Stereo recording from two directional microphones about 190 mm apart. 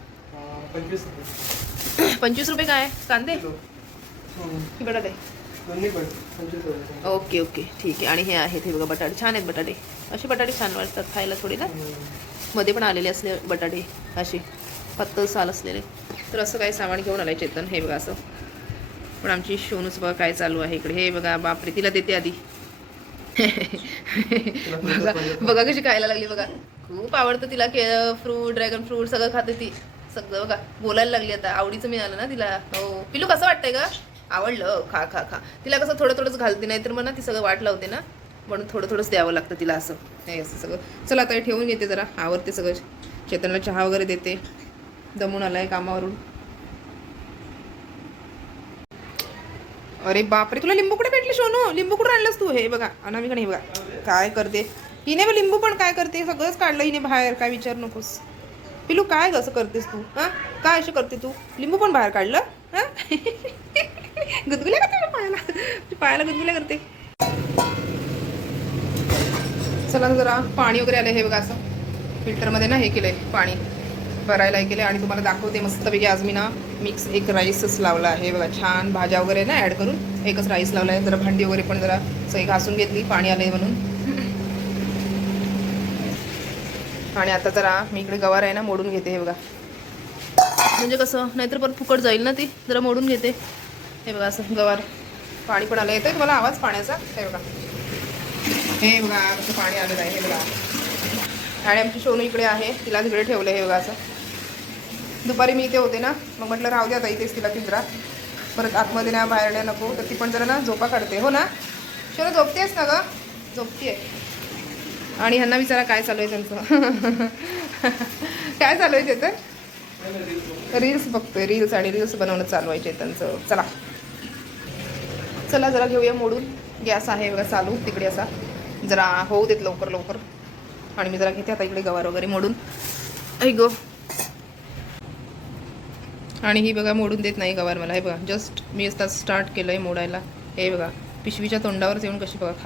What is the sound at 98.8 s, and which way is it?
Speech, 10° right (ahead or behind).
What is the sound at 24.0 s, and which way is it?
A woman's voice, centre (ahead or behind).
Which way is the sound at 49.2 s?
5° left (ahead or behind).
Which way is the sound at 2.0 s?
Centre (ahead or behind).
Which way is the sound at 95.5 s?
Centre (ahead or behind).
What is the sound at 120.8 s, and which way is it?
A man's voice, centre (ahead or behind).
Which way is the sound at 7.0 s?
5° left (ahead or behind).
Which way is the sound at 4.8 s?
Centre (ahead or behind).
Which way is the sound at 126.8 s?
5° right (ahead or behind).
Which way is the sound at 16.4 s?
Centre (ahead or behind).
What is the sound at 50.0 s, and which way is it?
A woman's voice, 5° left (ahead or behind).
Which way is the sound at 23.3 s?
Centre (ahead or behind).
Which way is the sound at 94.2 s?
Centre (ahead or behind).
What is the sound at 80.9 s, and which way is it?
A woman's voice, 10° left (ahead or behind).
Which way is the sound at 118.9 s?
Centre (ahead or behind).